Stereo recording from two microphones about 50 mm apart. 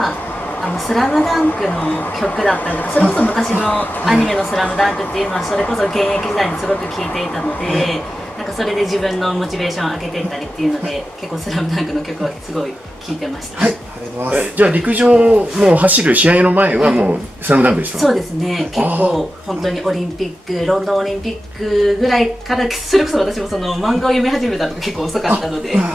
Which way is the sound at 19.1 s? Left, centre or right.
Centre.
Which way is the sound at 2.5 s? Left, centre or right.
Left.